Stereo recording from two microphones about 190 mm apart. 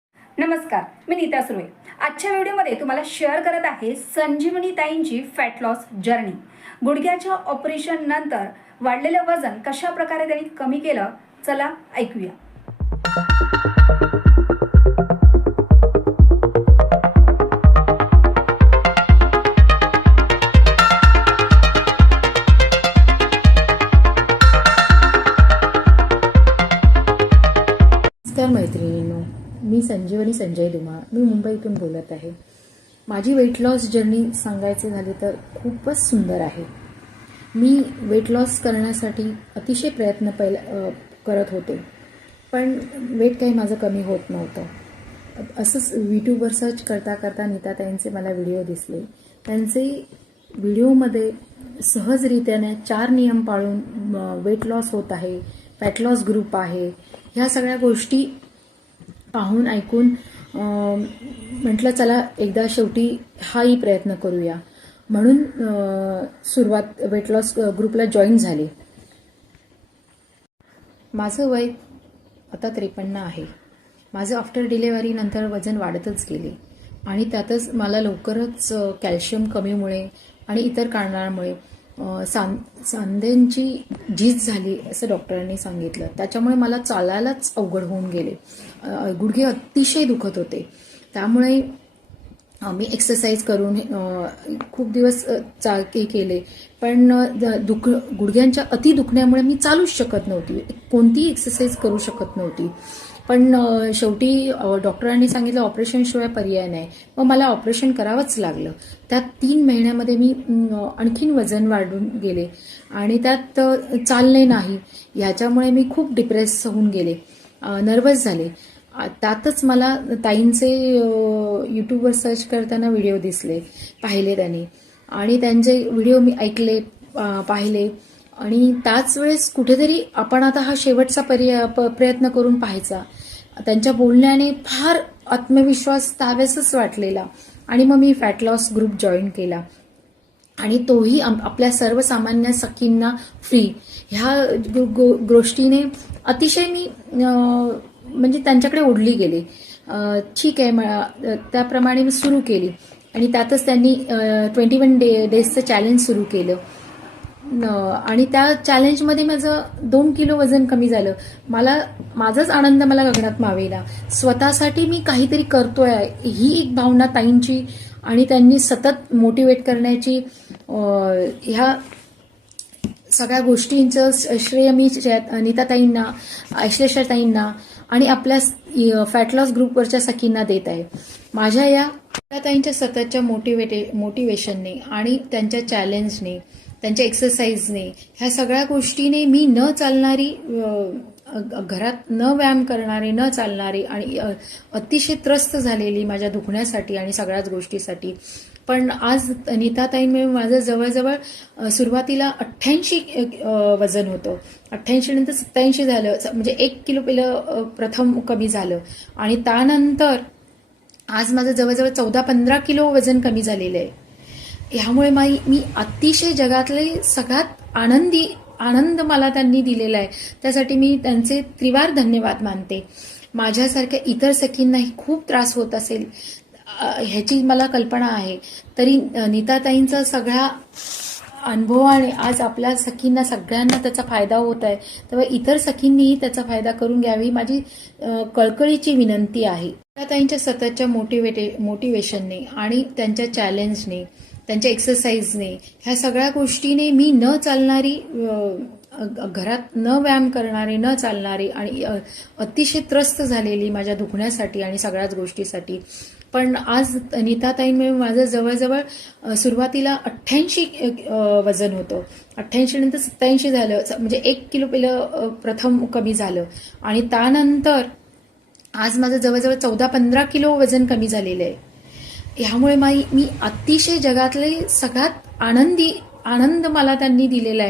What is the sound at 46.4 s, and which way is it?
A woman's voice, 15° right (ahead or behind).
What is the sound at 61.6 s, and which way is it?
A woman's voice, 15° right (ahead or behind).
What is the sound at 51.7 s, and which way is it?
A woman's voice, 15° right (ahead or behind).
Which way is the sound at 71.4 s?
10° right (ahead or behind).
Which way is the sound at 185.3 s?
15° right (ahead or behind).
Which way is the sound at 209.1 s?
15° right (ahead or behind).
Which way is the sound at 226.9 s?
15° right (ahead or behind).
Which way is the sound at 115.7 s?
15° right (ahead or behind).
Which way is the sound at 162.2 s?
15° right (ahead or behind).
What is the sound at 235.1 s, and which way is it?
A woman's voice, 20° right (ahead or behind).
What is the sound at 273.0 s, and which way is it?
A woman's voice, 15° right (ahead or behind).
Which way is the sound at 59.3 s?
10° right (ahead or behind).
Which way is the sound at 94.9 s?
15° right (ahead or behind).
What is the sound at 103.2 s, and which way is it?
Speech, 15° right (ahead or behind).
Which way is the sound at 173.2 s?
15° right (ahead or behind).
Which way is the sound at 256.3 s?
15° right (ahead or behind).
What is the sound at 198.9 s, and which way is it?
A woman's voice, 15° right (ahead or behind).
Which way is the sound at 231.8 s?
15° right (ahead or behind).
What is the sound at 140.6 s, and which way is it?
A woman's voice, 15° right (ahead or behind).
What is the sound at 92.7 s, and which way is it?
Speech, 15° right (ahead or behind).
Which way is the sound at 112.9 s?
15° right (ahead or behind).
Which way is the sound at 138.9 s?
15° right (ahead or behind).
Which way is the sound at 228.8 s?
15° right (ahead or behind).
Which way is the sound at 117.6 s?
15° right (ahead or behind).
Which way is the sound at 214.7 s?
15° right (ahead or behind).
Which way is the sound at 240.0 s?
15° right (ahead or behind).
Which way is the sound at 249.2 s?
15° right (ahead or behind).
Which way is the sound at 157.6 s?
15° right (ahead or behind).